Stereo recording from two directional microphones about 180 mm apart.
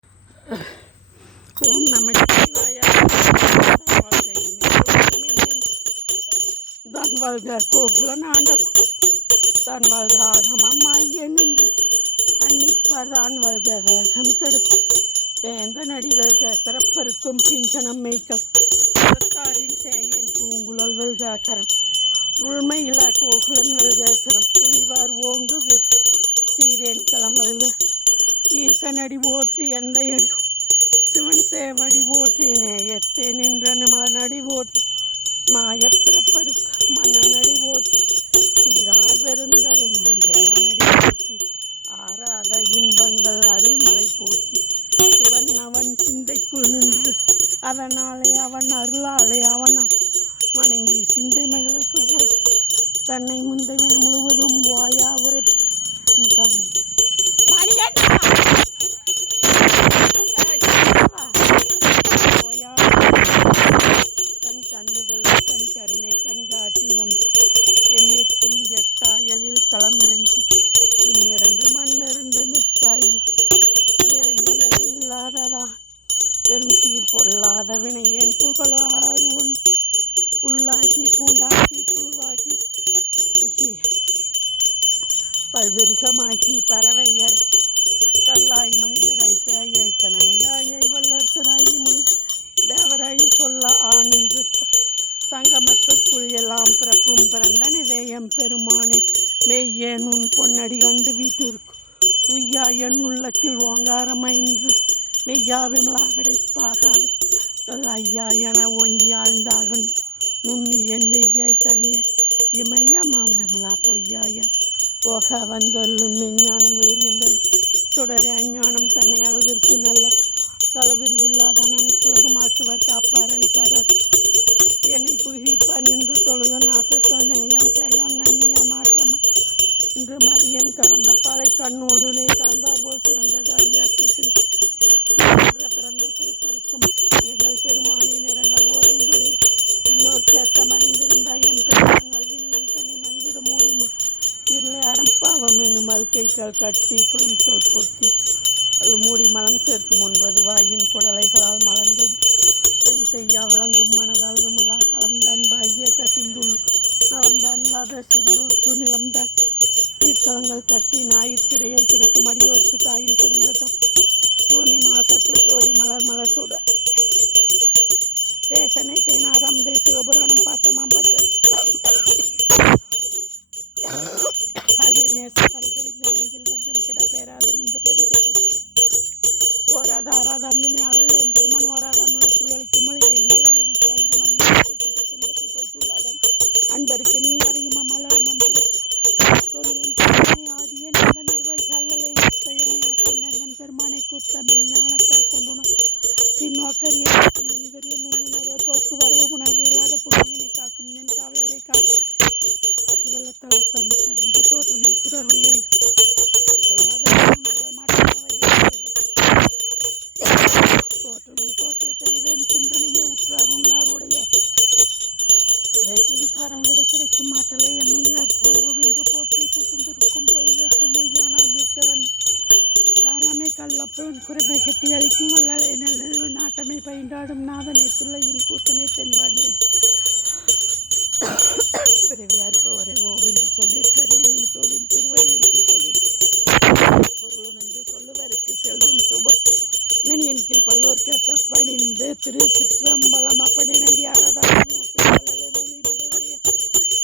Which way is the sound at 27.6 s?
45° right (ahead or behind).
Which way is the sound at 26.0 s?
30° right (ahead or behind).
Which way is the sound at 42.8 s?
10° left (ahead or behind).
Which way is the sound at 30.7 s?
55° right (ahead or behind).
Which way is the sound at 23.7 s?
40° right (ahead or behind).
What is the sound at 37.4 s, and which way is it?
Jingle bell, 40° right (ahead or behind).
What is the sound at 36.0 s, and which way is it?
Jingle bell, 45° right (ahead or behind).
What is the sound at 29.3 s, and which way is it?
Jingle bell, 5° right (ahead or behind).